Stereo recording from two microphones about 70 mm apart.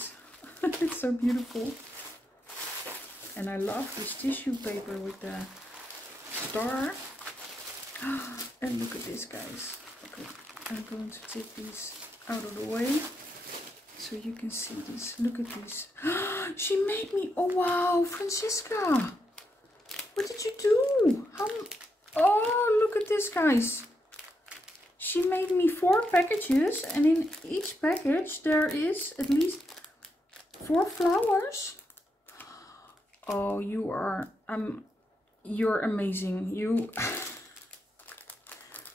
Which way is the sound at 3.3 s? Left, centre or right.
Left.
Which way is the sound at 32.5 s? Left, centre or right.
Left.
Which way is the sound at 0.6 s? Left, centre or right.
Left.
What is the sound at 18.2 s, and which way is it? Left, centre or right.
Speech, left.